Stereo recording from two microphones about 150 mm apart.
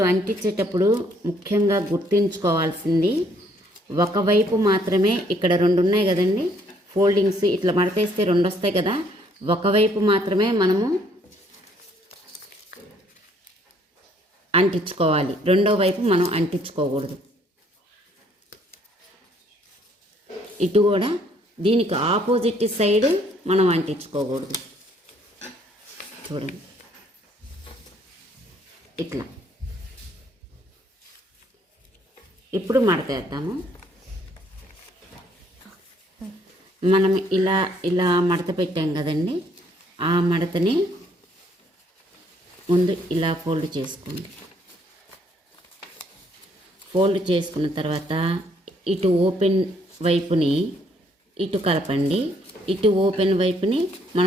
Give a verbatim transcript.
అంటించేటప్పుడు ముఖ్యంగా గుర్తుంచుకోవాల్సింది ఒకవైపు మాత్రమే, ఇక్కడ రెండు ఉన్నాయి కదండి ఫోల్డింగ్స్, ఇట్లా మడతేస్తే రెండు వస్తాయి కదా, ఒకవైపు మాత్రమే మనము అంటించుకోవాలి, రెండో వైపు మనం అంటించుకోకూడదు. ఇటు కూడా దీనికి ఆపోజిట్ సైడ్ మనం అంటించుకోకూడదు. చూడండి ఇట్లా. ఇప్పుడు మడతేద్దాము. మనం ఇలా ఇలా మడత పెట్టాం కదండి, ఆ మడతని ముందు ఇలా ఫోల్డ్ చేసుకోండి. ఫోల్డ్ చేసుకున్న తర్వాత ఇటు ఓపెన్ వైపుని ఇటు కలపండి, ఇటు ఓపెన్ వైపుని మనం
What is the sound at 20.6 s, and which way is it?
A woman's voice, 40° right (ahead or behind).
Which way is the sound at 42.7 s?
35° right (ahead or behind).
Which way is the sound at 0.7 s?
20° right (ahead or behind).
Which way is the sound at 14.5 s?
40° right (ahead or behind).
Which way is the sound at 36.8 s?
40° right (ahead or behind).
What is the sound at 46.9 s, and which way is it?
A woman's voice, 30° right (ahead or behind).